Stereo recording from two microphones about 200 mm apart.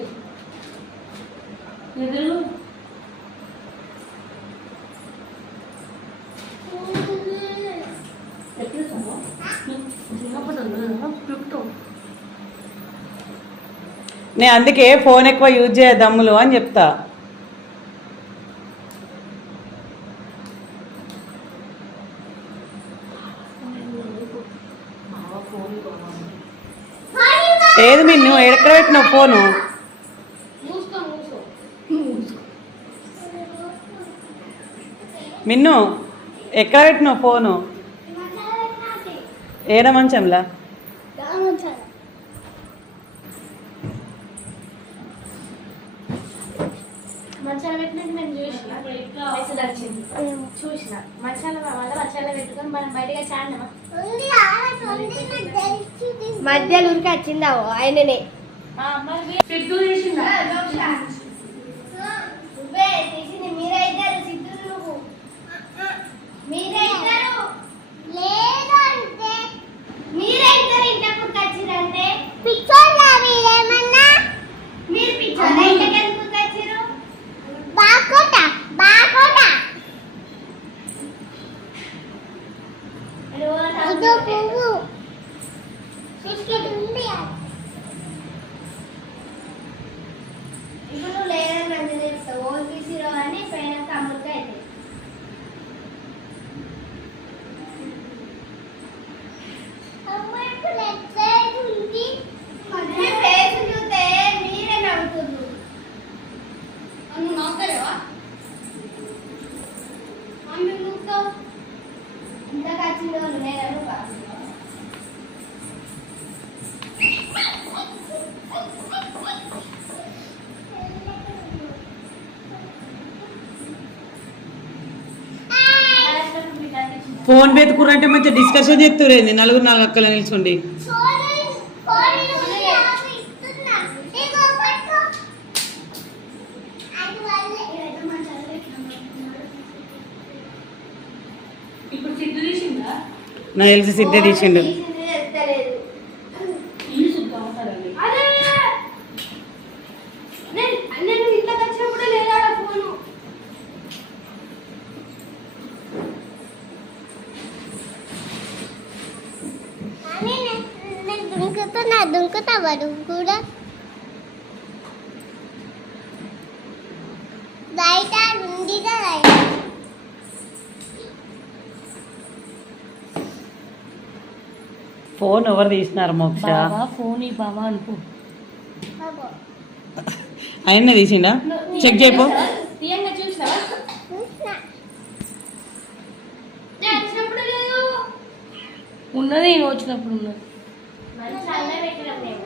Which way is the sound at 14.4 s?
35° left (ahead or behind).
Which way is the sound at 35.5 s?
35° left (ahead or behind).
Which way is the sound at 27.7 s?
40° left (ahead or behind).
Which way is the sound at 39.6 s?
30° left (ahead or behind).